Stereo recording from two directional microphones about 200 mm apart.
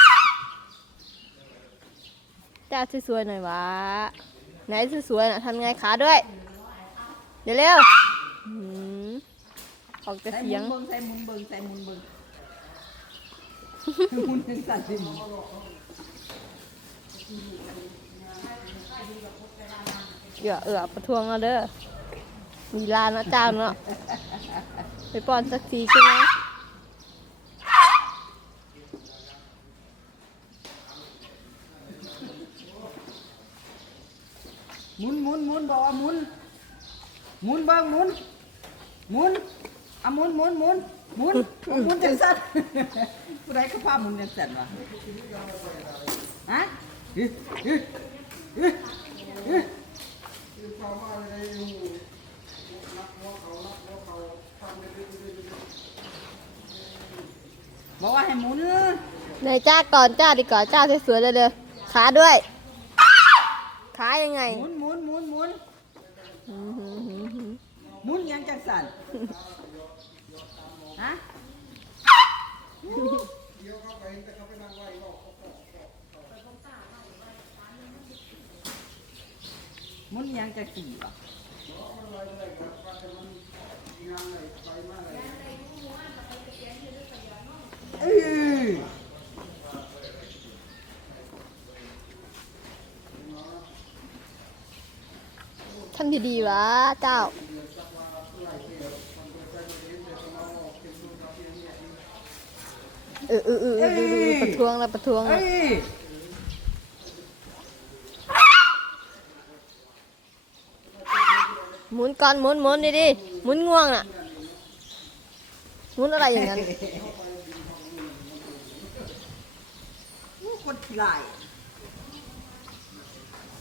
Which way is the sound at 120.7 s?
55° left (ahead or behind).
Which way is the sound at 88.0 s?
60° left (ahead or behind).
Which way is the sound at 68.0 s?
60° left (ahead or behind).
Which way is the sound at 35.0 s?
55° left (ahead or behind).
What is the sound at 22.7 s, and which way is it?
Speech, 10° right (ahead or behind).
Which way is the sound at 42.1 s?
60° left (ahead or behind).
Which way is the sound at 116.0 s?
10° right (ahead or behind).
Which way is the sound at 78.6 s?
25° right (ahead or behind).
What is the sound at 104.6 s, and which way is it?
A woman's voice, 15° right (ahead or behind).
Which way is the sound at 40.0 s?
60° left (ahead or behind).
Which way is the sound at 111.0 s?
Centre (ahead or behind).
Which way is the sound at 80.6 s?
55° left (ahead or behind).